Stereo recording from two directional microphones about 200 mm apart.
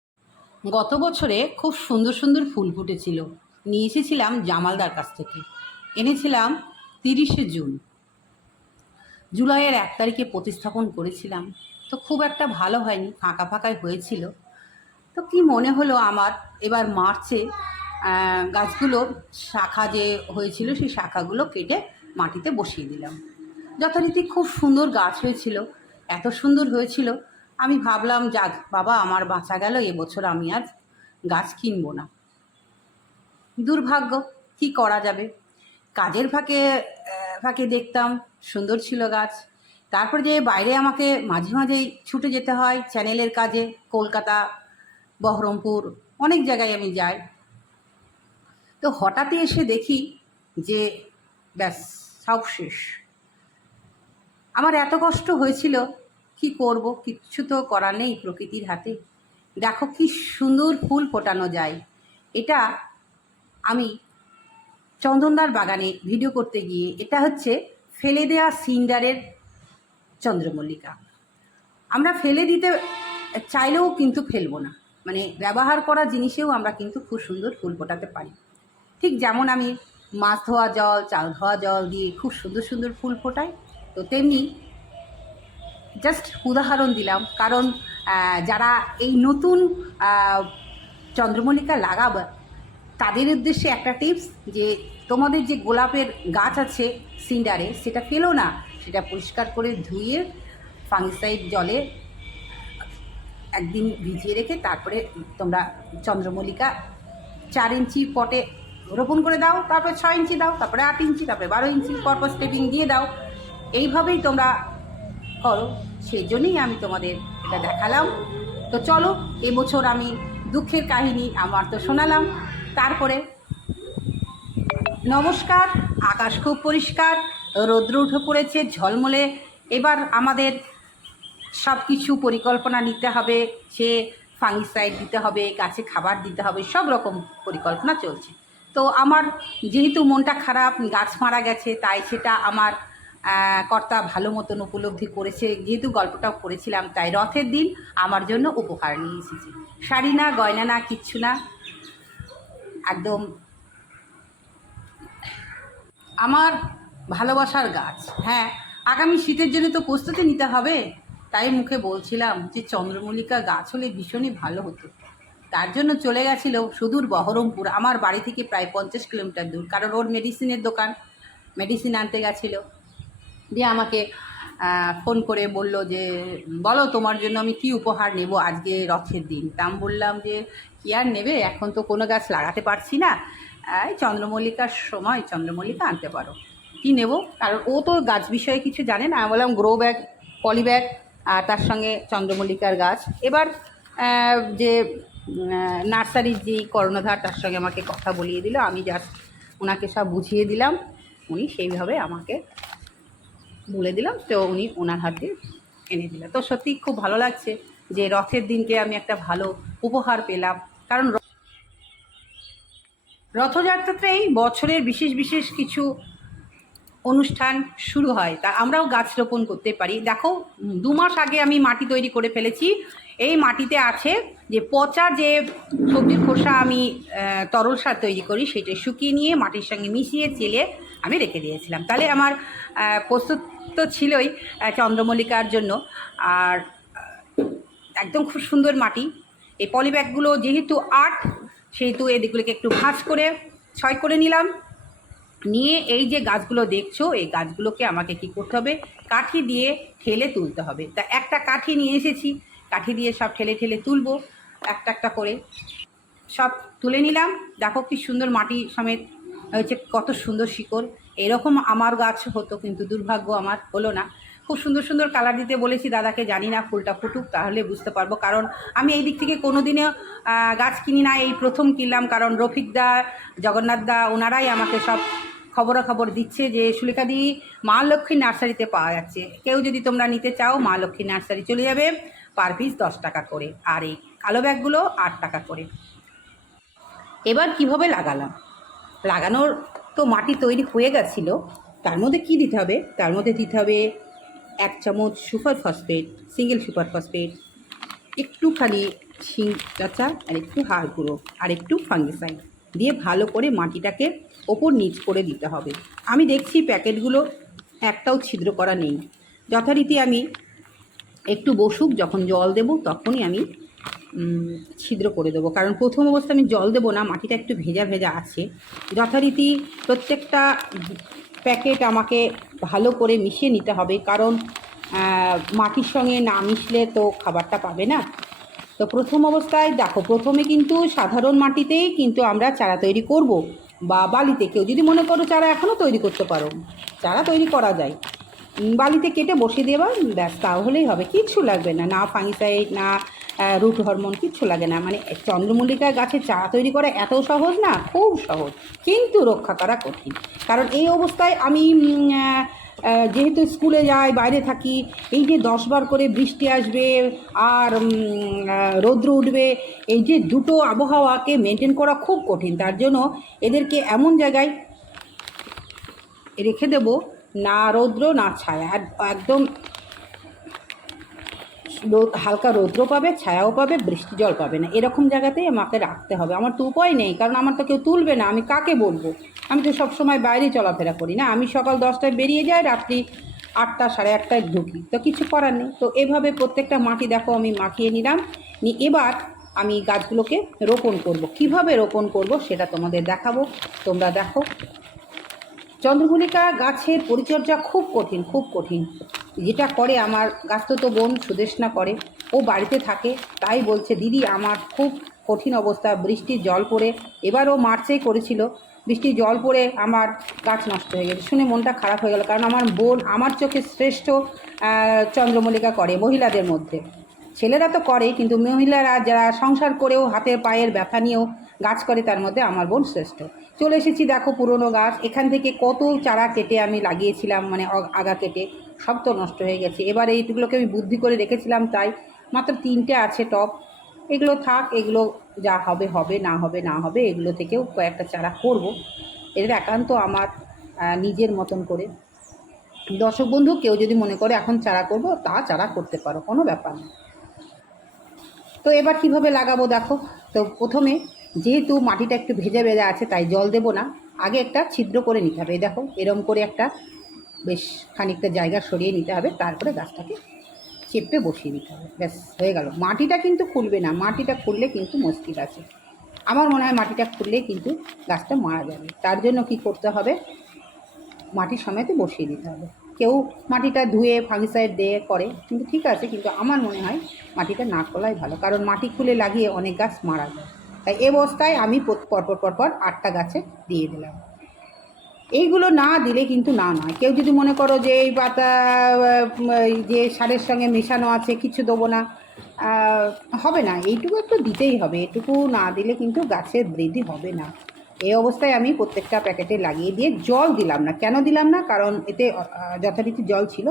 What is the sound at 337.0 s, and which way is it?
Speech, 20° left (ahead or behind).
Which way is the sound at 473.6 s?
10° left (ahead or behind).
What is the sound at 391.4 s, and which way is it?
Speech, 5° left (ahead or behind).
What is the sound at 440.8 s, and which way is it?
A woman's voice, 15° left (ahead or behind).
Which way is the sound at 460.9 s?
10° left (ahead or behind).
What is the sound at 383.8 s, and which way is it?
Speech, 15° left (ahead or behind).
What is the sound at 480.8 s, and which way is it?
Speech, 15° left (ahead or behind).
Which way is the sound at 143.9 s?
15° left (ahead or behind).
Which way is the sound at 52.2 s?
15° left (ahead or behind).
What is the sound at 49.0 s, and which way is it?
A woman's voice, 20° left (ahead or behind).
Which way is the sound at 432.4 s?
10° left (ahead or behind).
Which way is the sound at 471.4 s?
10° left (ahead or behind).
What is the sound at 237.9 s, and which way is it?
A woman's voice, 10° left (ahead or behind).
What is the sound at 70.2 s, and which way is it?
A woman's voice, 15° left (ahead or behind).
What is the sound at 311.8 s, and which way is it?
Speech, 5° left (ahead or behind).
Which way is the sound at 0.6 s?
30° left (ahead or behind).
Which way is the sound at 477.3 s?
10° left (ahead or behind).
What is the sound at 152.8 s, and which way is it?
Speech, 10° left (ahead or behind).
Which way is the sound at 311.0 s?
10° left (ahead or behind).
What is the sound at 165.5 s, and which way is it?
Speech, 20° left (ahead or behind).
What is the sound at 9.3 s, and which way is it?
A woman's voice, 30° left (ahead or behind).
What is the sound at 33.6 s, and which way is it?
Speech, 20° left (ahead or behind).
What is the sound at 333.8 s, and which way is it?
Speech, 15° left (ahead or behind).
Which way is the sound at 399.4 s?
10° left (ahead or behind).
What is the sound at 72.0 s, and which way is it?
A woman's voice, 15° left (ahead or behind).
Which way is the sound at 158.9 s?
15° left (ahead or behind).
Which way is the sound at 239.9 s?
5° left (ahead or behind).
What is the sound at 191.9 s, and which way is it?
Speech, 5° left (ahead or behind).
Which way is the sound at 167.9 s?
15° left (ahead or behind).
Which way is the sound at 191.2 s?
10° left (ahead or behind).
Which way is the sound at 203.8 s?
10° left (ahead or behind).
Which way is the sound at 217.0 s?
5° left (ahead or behind).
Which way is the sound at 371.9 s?
15° left (ahead or behind).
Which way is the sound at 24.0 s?
20° left (ahead or behind).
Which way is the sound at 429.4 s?
10° left (ahead or behind).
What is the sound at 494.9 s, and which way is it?
Speech, 10° left (ahead or behind).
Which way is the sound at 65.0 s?
15° left (ahead or behind).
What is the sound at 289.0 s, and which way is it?
A woman's voice, 50° left (ahead or behind).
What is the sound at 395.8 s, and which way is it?
Speech, 15° left (ahead or behind).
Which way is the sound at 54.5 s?
15° left (ahead or behind).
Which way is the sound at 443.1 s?
10° left (ahead or behind).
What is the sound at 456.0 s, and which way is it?
Speech, 10° left (ahead or behind).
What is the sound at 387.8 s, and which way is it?
Speech, 10° left (ahead or behind).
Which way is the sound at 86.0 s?
20° left (ahead or behind).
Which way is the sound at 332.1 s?
5° left (ahead or behind).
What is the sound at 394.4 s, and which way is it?
Speech, 10° left (ahead or behind).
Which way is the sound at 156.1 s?
20° left (ahead or behind).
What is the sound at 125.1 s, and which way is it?
A woman's voice, 15° left (ahead or behind).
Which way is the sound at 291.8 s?
15° left (ahead or behind).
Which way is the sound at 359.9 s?
10° left (ahead or behind).